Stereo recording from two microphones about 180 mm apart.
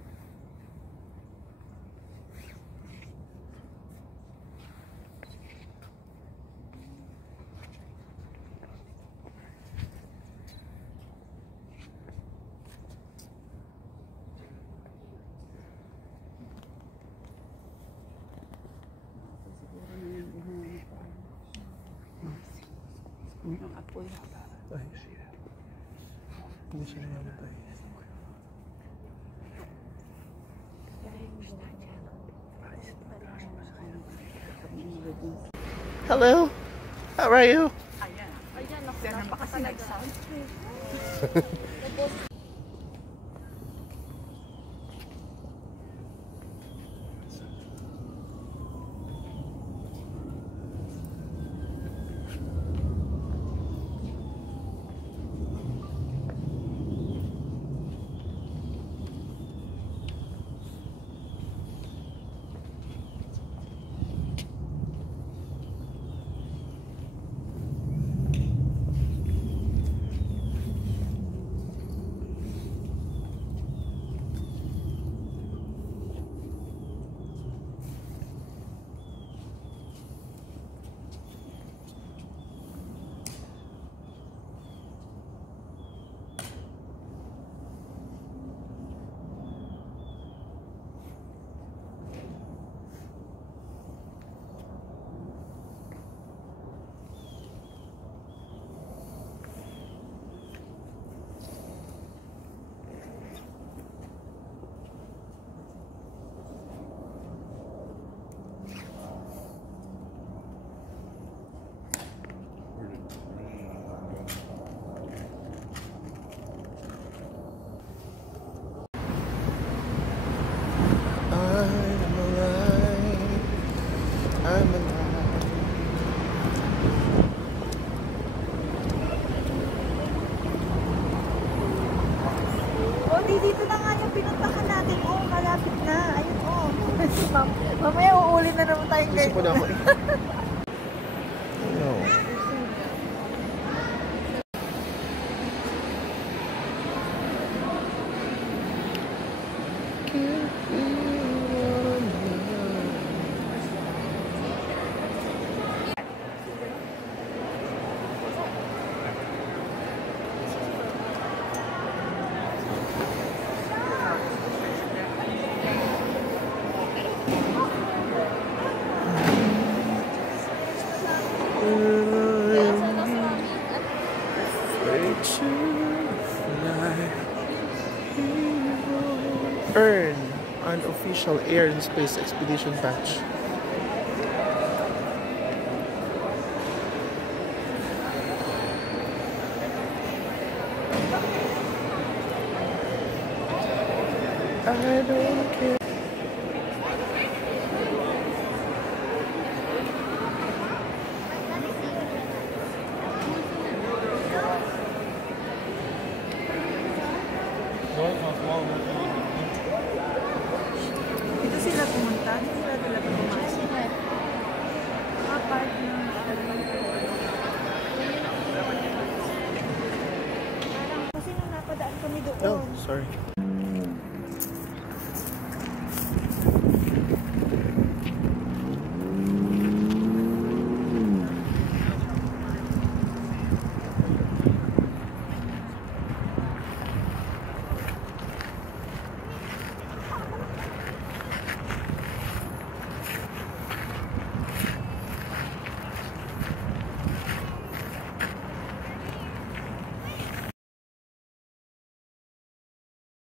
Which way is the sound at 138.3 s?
15° right (ahead or behind).